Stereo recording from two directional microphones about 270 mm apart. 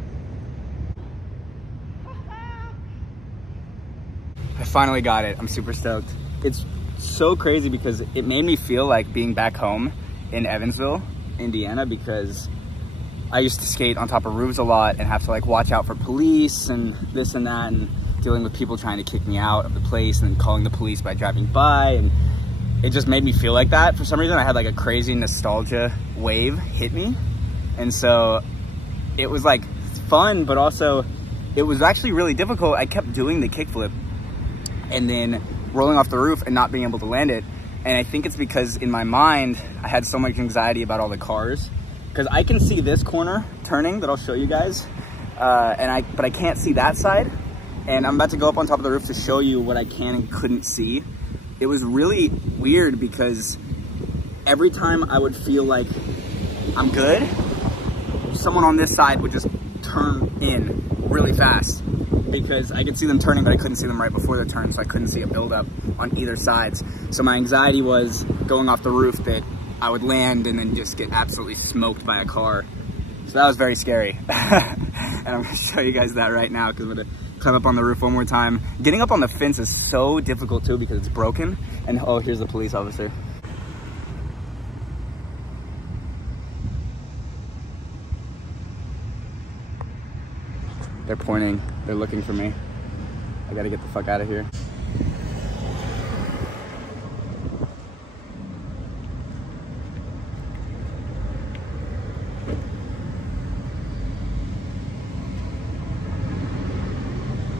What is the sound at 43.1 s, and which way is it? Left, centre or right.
Speech, centre.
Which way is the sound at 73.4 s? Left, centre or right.
Centre.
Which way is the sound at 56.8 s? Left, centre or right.
Centre.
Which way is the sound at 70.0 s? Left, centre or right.
Centre.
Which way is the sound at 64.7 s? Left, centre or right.
Centre.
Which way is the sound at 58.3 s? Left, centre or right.
Centre.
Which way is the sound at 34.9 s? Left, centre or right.
Centre.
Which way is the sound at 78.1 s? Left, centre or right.
Centre.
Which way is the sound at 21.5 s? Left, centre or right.
Centre.